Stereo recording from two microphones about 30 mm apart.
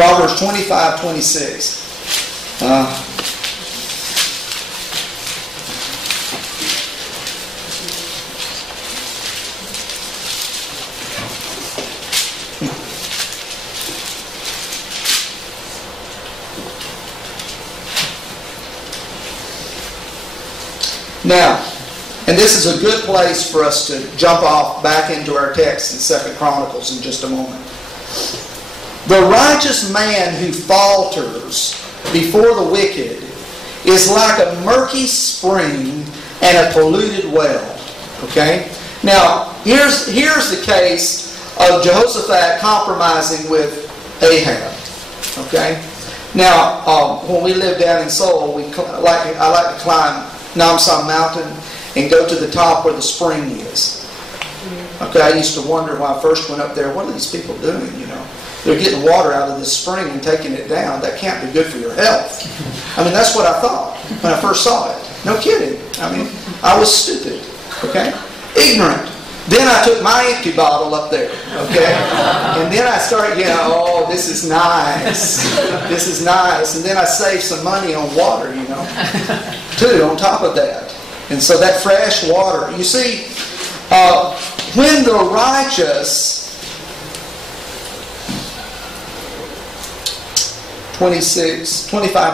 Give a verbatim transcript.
Proverbs twenty-five twenty-six. Uh, Now, and this is a good place for us to jump off back into our text in Second Chronicles in just a moment. The righteous man who falters before the wicked is like a murky spring and a polluted well. Okay? Now, here's, here's the case of Jehoshaphat compromising with Ahab. Okay? Now, um, when we lived down in Seoul, we like I like to climb Namsan Mountain and go to the top where the spring is. Okay, I used to wonder when I first went up there, what are these people doing? You know, they're getting water out of this spring and taking it down. That can't be good for your health. I mean, that's what I thought when I first saw it. No kidding. I mean, I was stupid. Okay, ignorant. Then I took my empty bottle up there, okay? And then I started, you know, oh, this is nice. This is nice. And then I saved some money on water, you know, too, on top of that. And so that fresh water. You see, uh, when the righteous, twenty-six, twenty-five,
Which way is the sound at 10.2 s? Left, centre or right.
Centre.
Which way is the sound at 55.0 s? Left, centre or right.
Centre.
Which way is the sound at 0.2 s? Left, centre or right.
Centre.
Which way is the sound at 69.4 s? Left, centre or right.
Centre.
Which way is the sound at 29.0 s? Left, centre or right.
Centre.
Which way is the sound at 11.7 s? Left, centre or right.
Centre.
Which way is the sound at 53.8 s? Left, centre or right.
Centre.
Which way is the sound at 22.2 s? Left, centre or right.
Centre.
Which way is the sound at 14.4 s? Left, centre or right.
Centre.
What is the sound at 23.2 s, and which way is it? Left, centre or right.
A man's voice, centre.